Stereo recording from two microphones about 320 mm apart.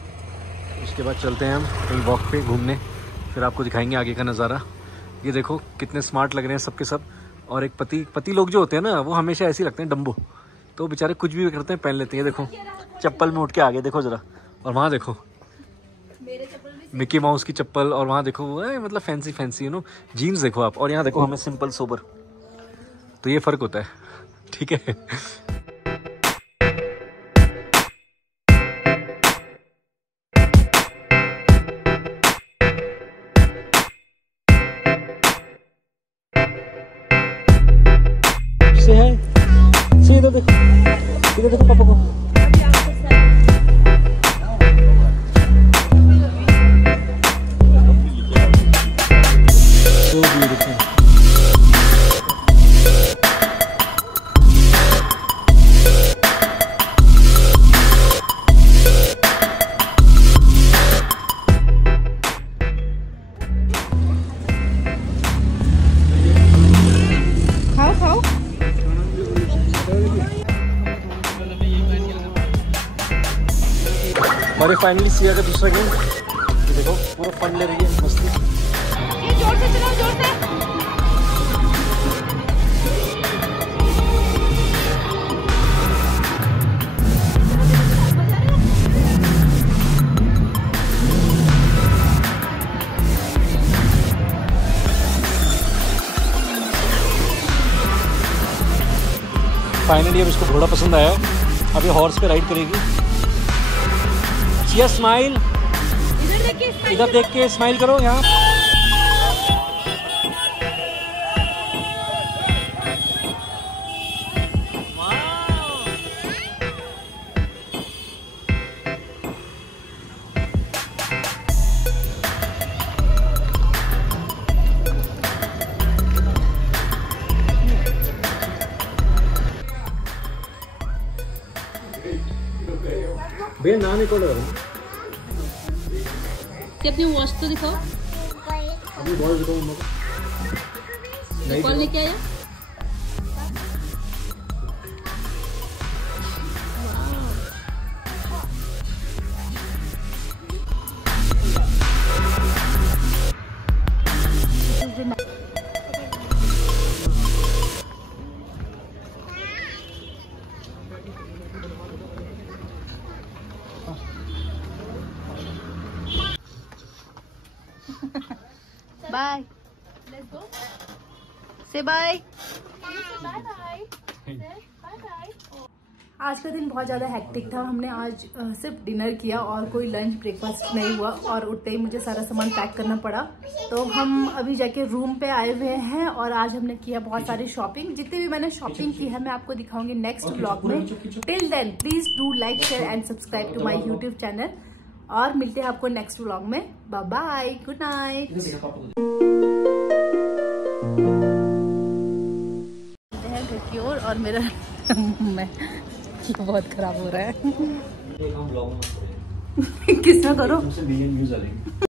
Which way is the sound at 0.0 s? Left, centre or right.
Right.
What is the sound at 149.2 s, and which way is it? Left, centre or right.
Music, centre.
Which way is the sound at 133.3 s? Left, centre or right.
Centre.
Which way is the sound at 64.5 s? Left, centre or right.
Centre.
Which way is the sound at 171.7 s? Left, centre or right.
Centre.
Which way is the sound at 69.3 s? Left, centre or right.
Centre.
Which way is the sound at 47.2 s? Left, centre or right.
Centre.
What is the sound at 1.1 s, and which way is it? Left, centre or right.
Speech, centre.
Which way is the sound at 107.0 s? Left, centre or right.
Centre.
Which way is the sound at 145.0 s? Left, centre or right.
Centre.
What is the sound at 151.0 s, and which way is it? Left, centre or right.
Music, centre.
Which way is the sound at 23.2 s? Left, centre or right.
Centre.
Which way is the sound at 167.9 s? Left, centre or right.
Centre.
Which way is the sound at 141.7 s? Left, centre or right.
Centre.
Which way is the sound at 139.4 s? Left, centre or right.
Centre.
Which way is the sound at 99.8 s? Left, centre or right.
Centre.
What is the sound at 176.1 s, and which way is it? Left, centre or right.
A woman's voice, centre.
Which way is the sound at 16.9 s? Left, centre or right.
Centre.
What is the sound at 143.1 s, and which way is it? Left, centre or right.
Music, centre.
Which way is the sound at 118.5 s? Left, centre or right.
Centre.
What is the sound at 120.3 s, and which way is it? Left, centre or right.
Music, centre.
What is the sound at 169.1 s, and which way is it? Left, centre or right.
A child's voice, centre.